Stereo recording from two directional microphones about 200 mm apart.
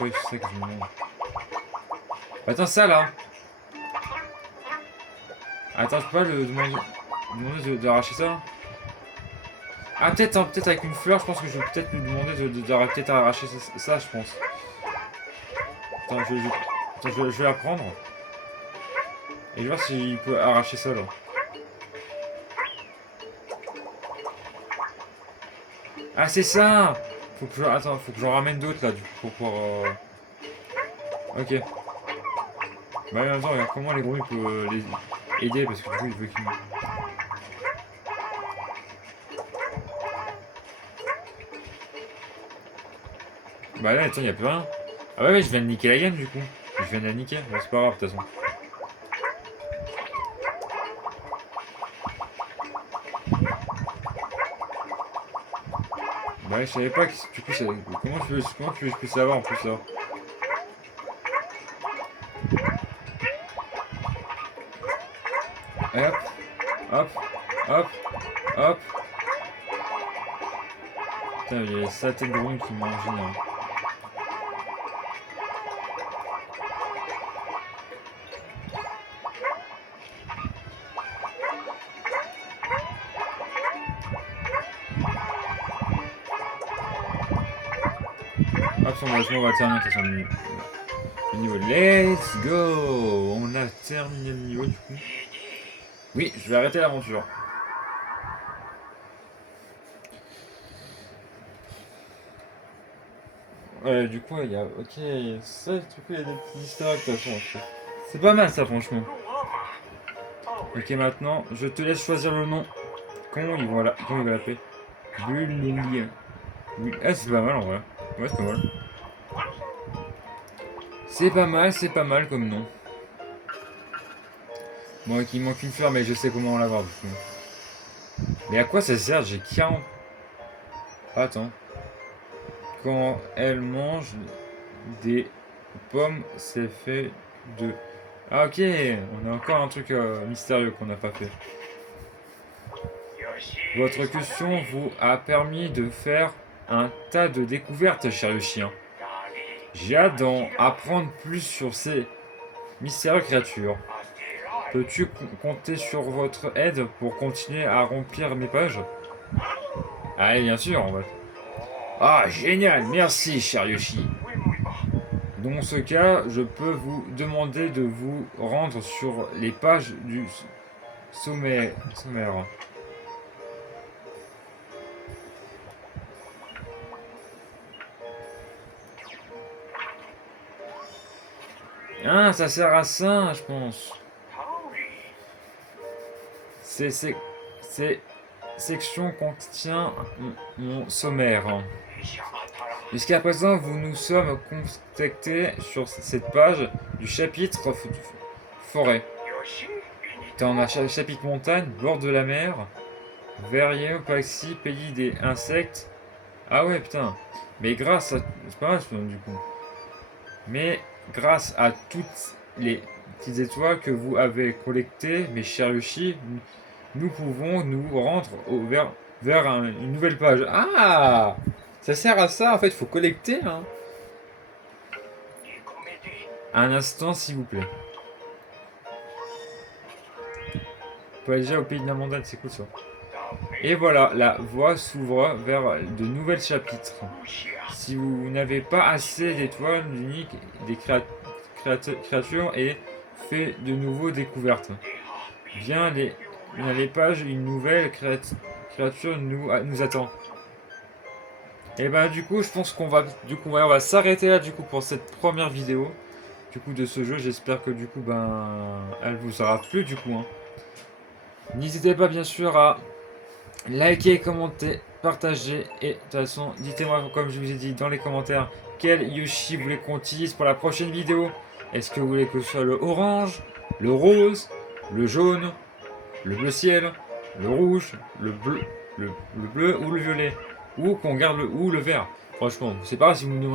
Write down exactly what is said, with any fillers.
sekiz milyon. Attends, ça là. Attends, je peux pas le demander, demander de, de arracher ça. Ah, peut-être hein, peut-être avec une fleur, je pense que je vais peut-être lui demander de, de, de, de peut-être arracher ça, ça, je pense. Attends, je, je, attends, je, je vais la prendre. Et je vais voir s'il peut arracher ça là. Ah, c'est ça! Faut que je... Attends, faut que j'en ramène d'autres là, du coup, pour pouvoir... Euh... Ok. Bah, attends, regarde comment les grenouilles peuvent les aider, parce que du coup, il veut qu'ils... Bah là, attends, y'a plus rien. Ah ouais, ouais, je viens de niquer la game, du coup. Je viens de la niquer, bon, c'est pas grave, de toute façon. Ouais, je savais pas que du coup, ça... comment tu veux, comment tu veux, je peux savoir en plus ça. Hop, hop, hop, hop. Putain, il y a ça tête grenouille qui mange hein. Hop, son engagement, on va terminer le, le niveau. Let's go! On a terminé le niveau du coup. Oui, je vais arrêter l'aventure. Ouais, du coup, il y a. Ok, ça, du coup, il y a des petits easter eggs de toute façon. C'est pas mal ça, franchement. Ok, maintenant, je te laisse choisir le nom. Comment ils vont la... Comment il va l'appeler? Bully. Ah, c'est pas mal en vrai. Ouais, c'est pas mal. C'est pas mal, c'est pas mal comme nom. Bon, il manque une fleur, mais je sais comment l'avoir du coup. Mais à quoi ça sert? J'ai quarante... Attends. Quand elle mange des pommes, c'est fait de... Ah ok, on a encore un truc euh, mystérieux qu'on n'a pas fait. Votre question vous a permis de faire un tas de découvertes, cher Yoshi. J'ai hâte d'en apprendre plus sur ces mystérieuses créatures. Peux-tu compter sur votre aide pour continuer à remplir mes pages? Allez, bien sûr, on va... Ah, génial, merci, cher Yoshi. Dans ce cas, je peux vous demander de vous rendre sur les pages du sommaire. sommaire. Ah, ça sert à ça, je pense. C'est... c'est... c'est... section contient mon sommaire. Jusqu'à présent, vous nous sommes contactés sur cette page du chapitre forêt. Dans un chapitre montagne, bord de la mer, verrier, Paxi, pays des insectes. Ah ouais, putain. Mais grâce à... C'est pas mal, du coup. Mais grâce à toutes les petites étoiles que vous avez collectées, mes chers Yoshi, nous pouvons nous rendre au, vers, vers un, une nouvelle page. Ah, ça sert à ça, en fait, il faut collecter. Hein. Un instant, s'il vous plaît. On peut aller déjà au pays de la montagne, c'est cool ça. Et voilà, la voie s'ouvre vers de nouvelles chapitres. Si vous n'avez pas assez d'étoiles uniques, des créat créatures et fait de nouveaux découvertes. Bien les... Dans les pages, une nouvelle créature nous, nous attend. Et ben du coup, je pense qu'on va, du coup, ouais, on va s'arrêter là du coup pour cette première vidéo du coup de ce jeu. J'espère que du coup, ben, elle vous aura plu du coup. Hein. N'hésitez pas bien sûr à liker, commenter, partager et de toute façon, dites-moi comme je vous ai dit dans les commentaires quel Yoshi vous voulez qu'on utilise pour la prochaine vidéo. Est-ce que vous voulez que ce soit le orange, le rose, le jaune, le bleu ciel, le rouge, le bleu, le, le bleu ou le violet, ou qu'on garde le ou le vert. Franchement, c'est pas grave si vous me demandez.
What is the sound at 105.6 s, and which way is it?
Speech, 35° right (ahead or behind).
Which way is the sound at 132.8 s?
40° right (ahead or behind).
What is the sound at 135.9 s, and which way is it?
Speech, 40° right (ahead or behind).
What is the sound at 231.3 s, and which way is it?
Speech, 40° right (ahead or behind).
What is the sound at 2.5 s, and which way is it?
Speech, 35° right (ahead or behind).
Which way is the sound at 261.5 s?
30° right (ahead or behind).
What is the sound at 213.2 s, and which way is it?
Speech, 40° right (ahead or behind).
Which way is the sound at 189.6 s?
40° right (ahead or behind).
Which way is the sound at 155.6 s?
40° right (ahead or behind).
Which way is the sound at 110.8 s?
40° right (ahead or behind).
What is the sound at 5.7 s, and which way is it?
Speech, 35° right (ahead or behind).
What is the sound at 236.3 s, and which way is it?
Speech, 40° right (ahead or behind).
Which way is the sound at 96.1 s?
40° right (ahead or behind).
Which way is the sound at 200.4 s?
40° right (ahead or behind).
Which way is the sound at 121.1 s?
35° right (ahead or behind).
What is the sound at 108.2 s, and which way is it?
Speech, 40° right (ahead or behind).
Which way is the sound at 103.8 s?
35° right (ahead or behind).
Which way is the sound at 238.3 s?
40° right (ahead or behind).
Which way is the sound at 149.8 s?
35° right (ahead or behind).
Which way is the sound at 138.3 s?
40° right (ahead or behind).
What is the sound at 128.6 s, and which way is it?
Speech, 40° right (ahead or behind).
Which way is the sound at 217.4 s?
40° right (ahead or behind).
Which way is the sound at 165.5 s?
40° right (ahead or behind).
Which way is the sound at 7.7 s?
40° right (ahead or behind).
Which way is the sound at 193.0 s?
40° right (ahead or behind).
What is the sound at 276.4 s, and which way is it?
Speech, 35° right (ahead or behind).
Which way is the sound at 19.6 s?
40° right (ahead or behind).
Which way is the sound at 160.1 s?
35° right (ahead or behind).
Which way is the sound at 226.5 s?
35° right (ahead or behind).